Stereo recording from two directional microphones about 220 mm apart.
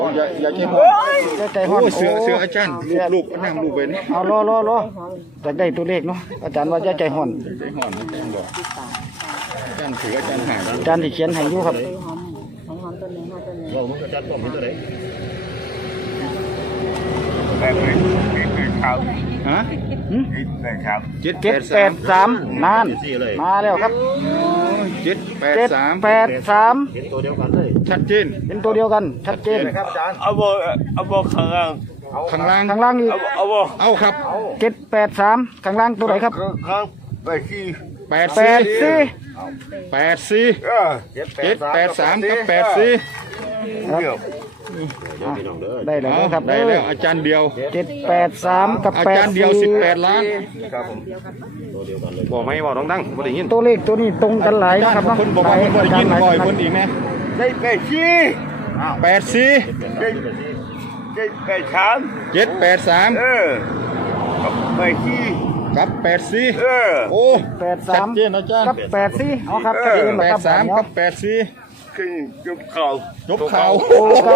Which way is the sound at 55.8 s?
35° right (ahead or behind).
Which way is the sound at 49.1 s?
50° right (ahead or behind).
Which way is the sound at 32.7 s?
5° left (ahead or behind).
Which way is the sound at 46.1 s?
50° right (ahead or behind).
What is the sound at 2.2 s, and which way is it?
Speech, 45° right (ahead or behind).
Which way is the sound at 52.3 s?
5° right (ahead or behind).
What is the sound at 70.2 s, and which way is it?
Speech, 45° right (ahead or behind).